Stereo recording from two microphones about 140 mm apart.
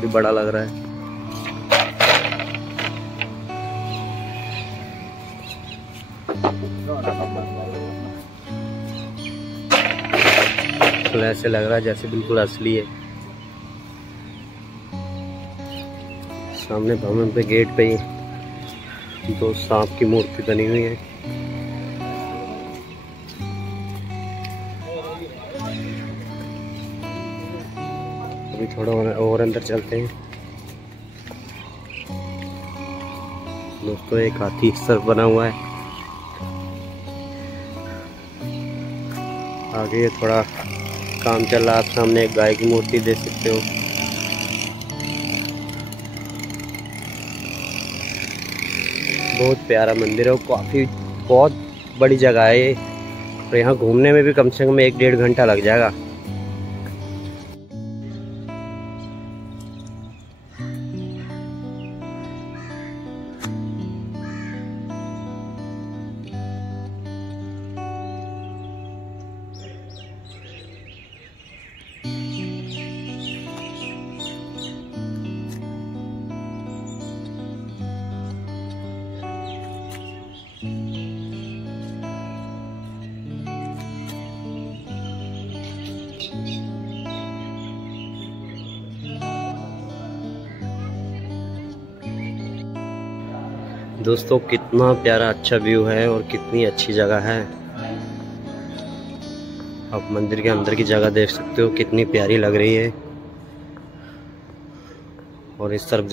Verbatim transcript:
बड़ा लग रहा है। तो ऐसे लग रहा है जैसे बिल्कुल असली है। सामने भवन पे गेट पे ही दो सांप की मूर्ति बनी हुई है। अभी थोड़ा और अंदर चलते हैं दोस्तों। एक हाथी सर्प बना हुआ है। आगे थोड़ा काम चल रहा है। आप सामने एक गाय की मूर्ति देख सकते हो। बहुत प्यारा मंदिर है और काफ़ी बहुत बड़ी जगह है ये। और यहाँ घूमने में भी कम से कम एक डेढ़ घंटा लग जाएगा। दोस्तों कितना प्यारा अच्छा व्यू है और कितनी अच्छी जगह है। आप मंदिर के अंदर की जगह देख सकते हो कितनी प्यारी लग रही है। और इस तरफ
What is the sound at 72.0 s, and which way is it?
Music, centre (ahead or behind).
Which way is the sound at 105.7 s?
15° left (ahead or behind).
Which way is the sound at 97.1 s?
5° left (ahead or behind).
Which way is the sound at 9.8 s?
5° right (ahead or behind).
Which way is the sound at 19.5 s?
10° left (ahead or behind).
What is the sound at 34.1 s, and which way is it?
Speech, 15° left (ahead or behind).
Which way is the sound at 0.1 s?
10° left (ahead or behind).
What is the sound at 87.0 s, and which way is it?
Music, centre (ahead or behind).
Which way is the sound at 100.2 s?
15° left (ahead or behind).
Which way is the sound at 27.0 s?
Centre (ahead or behind).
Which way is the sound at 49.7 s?
5° right (ahead or behind).